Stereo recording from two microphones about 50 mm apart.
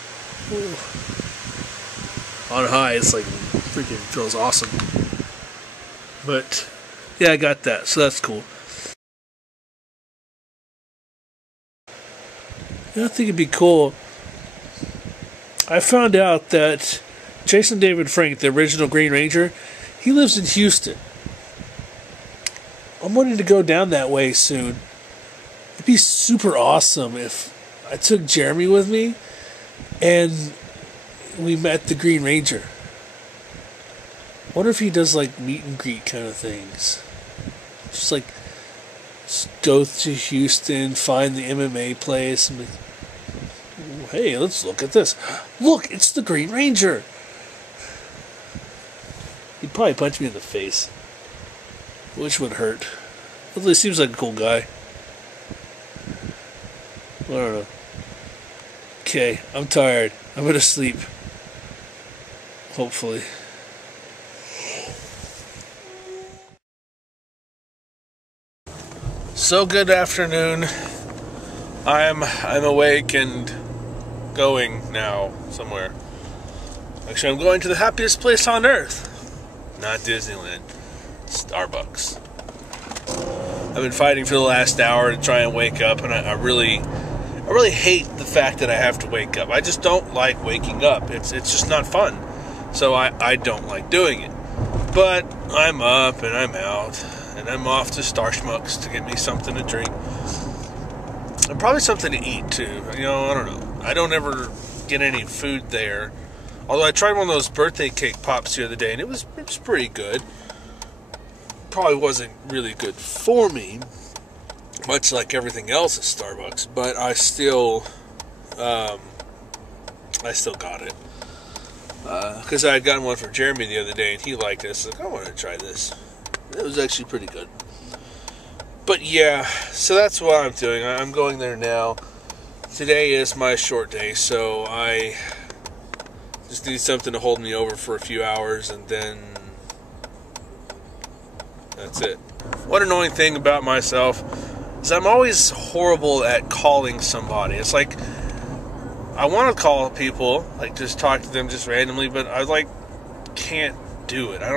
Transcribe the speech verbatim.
Ooh. On high, it's like freaking feels awesome. But yeah, I got that, so that's cool. I think it'd be cool. I found out that Jason David Frank, the original Green Ranger, he lives in Houston. I'm wanting to go down that way soon. It'd be super awesome if I took Jeremy with me and we met the Green Ranger. I wonder if he does like meet and greet kind of things. Just like just go to Houston, find the M M A place, and be, hey, let's look at this. Look, it's the Green Ranger. He'd probably punch me in the face, which would hurt. Although he seems like a cool guy. I don't know. Okay, I'm tired. I'm gonna sleep. Hopefully. So good afternoon. I'm I'm awake and going now somewhere. Actually, I'm going to the happiest place on earth. Not Disneyland. Starbucks. I've been fighting for the last hour to try and wake up, and I, I really I really hate the fact that I have to wake up. I just don't like waking up. It's it's just not fun. So I, I don't like doing it. But I'm up and I'm out. And I'm off to Star Schmucks to get me something to drink. And probably something to eat, too. You know, I don't know. I don't ever get any food there. Although I tried one of those birthday cake pops the other day, and it was, it was pretty good. Probably wasn't really good for me, much like everything else at Starbucks. But I still, um, I still got it. Because uh, I had gotten one for Jeremy the other day, and he liked it. So I was like, I want to try this. It was actually pretty good. But yeah, so that's what I'm doing. I'm going there now. Today is my short day, so I just need something to hold me over for a few hours, and then that's it. One annoying thing about myself is I'm always horrible at calling somebody. It's like, I want to call people, like just talk to them just randomly, but I like can't do it. I don't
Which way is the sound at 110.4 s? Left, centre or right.
Right.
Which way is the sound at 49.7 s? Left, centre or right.
Centre.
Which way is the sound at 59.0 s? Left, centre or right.
Centre.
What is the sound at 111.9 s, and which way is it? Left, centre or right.
A man's voice, centre.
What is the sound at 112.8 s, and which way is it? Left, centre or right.
Speech, centre.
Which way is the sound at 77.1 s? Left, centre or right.
Centre.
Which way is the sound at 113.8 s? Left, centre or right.
Right.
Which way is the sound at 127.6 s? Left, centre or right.
Right.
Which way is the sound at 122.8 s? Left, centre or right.
Centre.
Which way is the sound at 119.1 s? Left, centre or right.
Right.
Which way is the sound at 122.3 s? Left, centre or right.
Centre.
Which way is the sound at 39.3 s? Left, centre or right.
Centre.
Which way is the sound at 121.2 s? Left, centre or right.
Right.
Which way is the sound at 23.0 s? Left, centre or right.
Centre.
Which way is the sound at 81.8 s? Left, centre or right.
Centre.